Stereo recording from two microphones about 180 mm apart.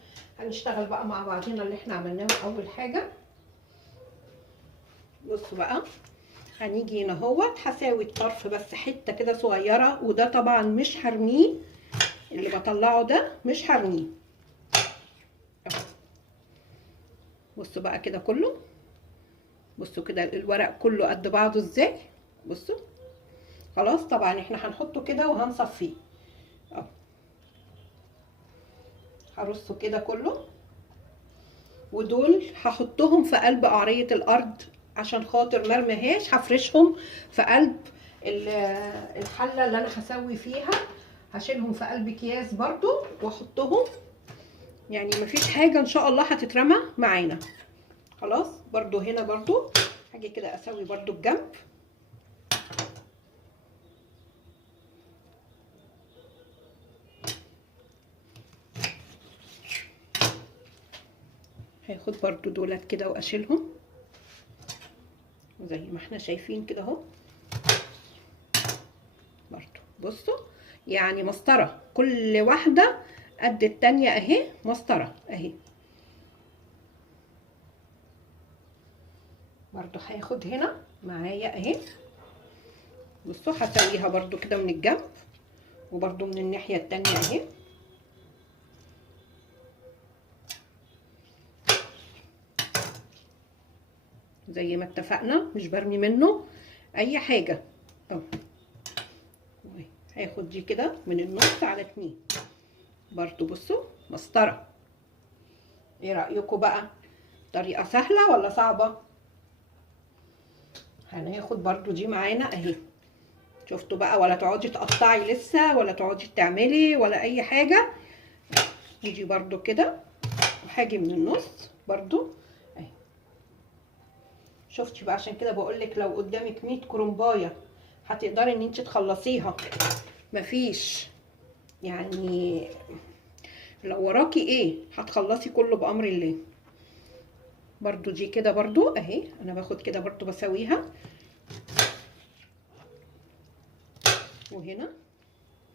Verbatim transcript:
هنشتغل بقى مع بعضنا اللي احنا عملناه. اول حاجه بصوا بقى، هنيجي هنا اهوت هساوي الطرف بس حته كده صغيره، وده طبعا مش هرميه، اللي بطلعه ده مش هرميه. بصوا بقى كده كله، بصوا كده الورق كله قد بعضه ازاي. بصوا خلاص، طبعا احنا هنحطه كده وهنصفيه. اه هرصه كده كله، ودول هحطهم في قلب قعريه الارض عشان خاطر مرميهاش. هفرشهم في قلب الحله اللي انا هسوي فيها، هشيلهم في قلب اكياس برضو واحطهم، يعني مفيش حاجه ان شاء الله هتترمى معانا. خلاص برضو هنا برضو هاجي كده اسوي برضو الجنب. هاخد برضو دولت كده واشيلهم زي ما احنا شايفين كده اهو. برضو بصوا يعني مسطره، كل واحده قد التانيه اهي، مسطره اهي. برضو هاخد هنا معايا اهي، بصوا هسويها برضو كده من الجنب، وبرضو من الناحيه التانيه اهي. زي ما اتفقنا مش برمي منه اي حاجه اهو. هاخد دي كده من النص على اتنين برضو، بصوا مسطره. ايه رايكم بقى؟ طريقه سهله ولا صعبه؟ هناخد برضو دي معانا اهي. شفتوا بقى؟ ولا تقعدي تقطعي لسه، ولا تقعدي تعملي ولا اي حاجه. نيجي برضو كده وهاجي من النص برضو اهي. شفتي بقى؟ عشان كده بقولك لو قدامك مية كرنبايه هتقدري ان انت تخلصيها، مفيش يعني لو وراكي ايه هتخلصي كله بامر الله. برضو دي كده برضو اهي، انا باخد كده برضو بسويها، وهنا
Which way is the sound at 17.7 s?
50° left (ahead or behind).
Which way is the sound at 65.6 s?
45° left (ahead or behind).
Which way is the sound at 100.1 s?
45° left (ahead or behind).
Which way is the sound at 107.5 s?
45° left (ahead or behind).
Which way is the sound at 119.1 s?
45° left (ahead or behind).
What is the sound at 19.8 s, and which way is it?
Speech, 50° left (ahead or behind).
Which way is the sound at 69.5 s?
50° left (ahead or behind).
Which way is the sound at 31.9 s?
35° left (ahead or behind).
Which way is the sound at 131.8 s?
35° left (ahead or behind).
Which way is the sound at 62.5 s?
55° left (ahead or behind).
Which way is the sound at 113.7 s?
50° left (ahead or behind).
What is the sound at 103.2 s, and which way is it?
Speech, 45° left (ahead or behind).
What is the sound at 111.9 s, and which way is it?
A woman's voice, 35° left (ahead or behind).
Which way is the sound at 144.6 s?
45° left (ahead or behind).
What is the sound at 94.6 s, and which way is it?
Speech, 50° left (ahead or behind).